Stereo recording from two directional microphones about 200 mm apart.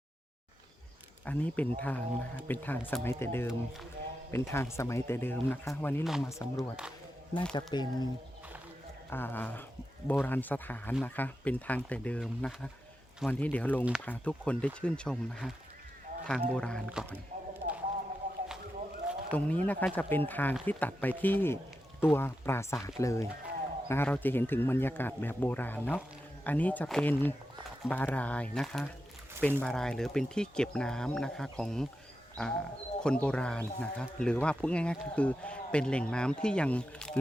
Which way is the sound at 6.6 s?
5° right (ahead or behind).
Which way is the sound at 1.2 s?
5° left (ahead or behind).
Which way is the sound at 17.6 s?
40° right (ahead or behind).